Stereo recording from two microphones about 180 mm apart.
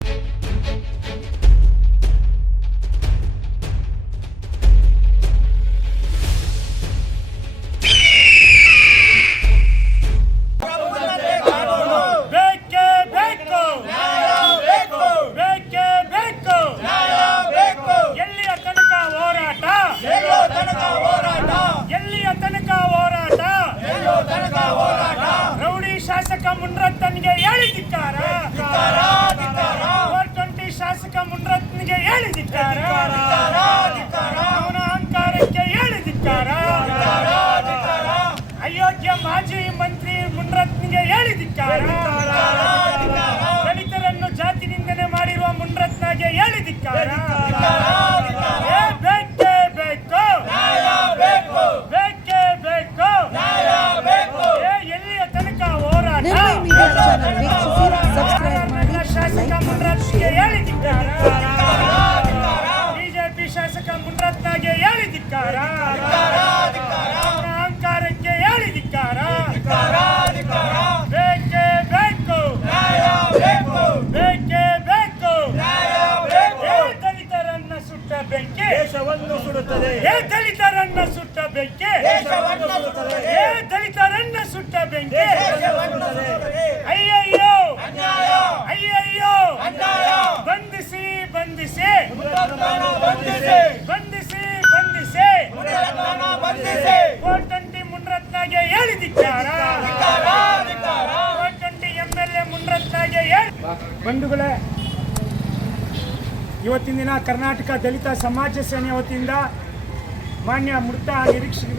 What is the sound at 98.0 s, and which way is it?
Vehicle, centre (ahead or behind).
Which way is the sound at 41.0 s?
Centre (ahead or behind).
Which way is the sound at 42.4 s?
10° left (ahead or behind).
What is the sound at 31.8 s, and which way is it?
Vehicle, centre (ahead or behind).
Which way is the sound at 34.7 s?
Centre (ahead or behind).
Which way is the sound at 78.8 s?
20° right (ahead or behind).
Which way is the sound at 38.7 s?
Centre (ahead or behind).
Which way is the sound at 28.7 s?
10° left (ahead or behind).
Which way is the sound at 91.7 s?
Centre (ahead or behind).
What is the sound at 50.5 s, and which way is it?
Crowd, 10° left (ahead or behind).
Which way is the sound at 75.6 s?
10° left (ahead or behind).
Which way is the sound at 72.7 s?
10° left (ahead or behind).